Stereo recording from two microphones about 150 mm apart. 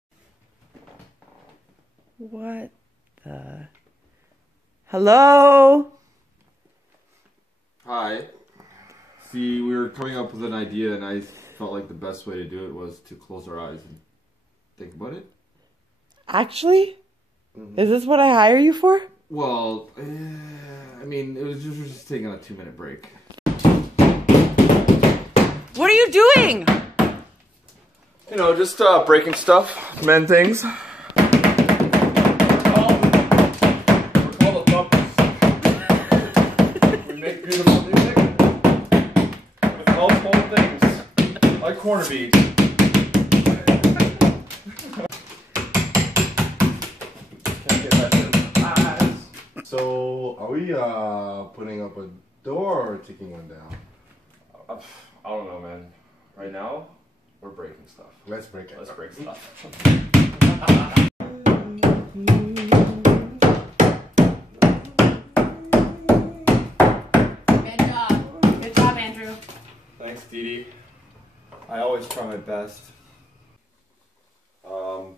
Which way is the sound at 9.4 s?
Centre (ahead or behind).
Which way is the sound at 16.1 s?
35° right (ahead or behind).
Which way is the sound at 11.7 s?
20° left (ahead or behind).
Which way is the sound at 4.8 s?
20° right (ahead or behind).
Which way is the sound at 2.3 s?
10° right (ahead or behind).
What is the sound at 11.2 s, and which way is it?
Speech, 20° right (ahead or behind).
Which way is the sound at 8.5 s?
20° right (ahead or behind).